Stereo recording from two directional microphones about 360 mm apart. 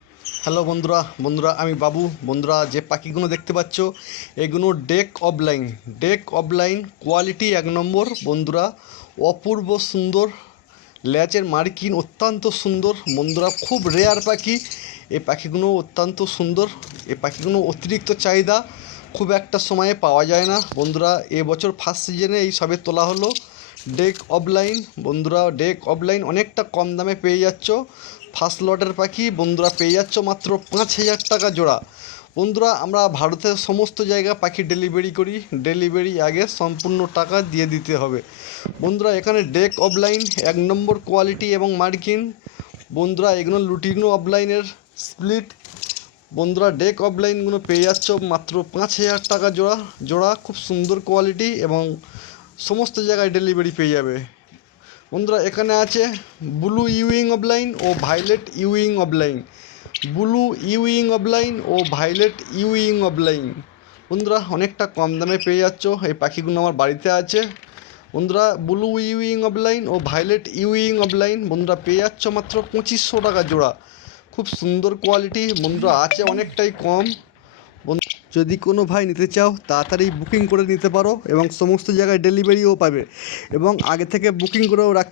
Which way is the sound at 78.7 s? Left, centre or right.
Left.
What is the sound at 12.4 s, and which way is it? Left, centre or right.
A man's voice, left.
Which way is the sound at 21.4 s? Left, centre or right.
Centre.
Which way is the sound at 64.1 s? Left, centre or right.
Centre.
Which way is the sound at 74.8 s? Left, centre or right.
Left.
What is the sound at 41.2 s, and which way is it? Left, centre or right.
Speech, centre.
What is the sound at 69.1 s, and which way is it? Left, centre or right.
Speech, centre.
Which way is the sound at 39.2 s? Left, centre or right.
Centre.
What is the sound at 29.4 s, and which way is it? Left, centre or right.
Speech, centre.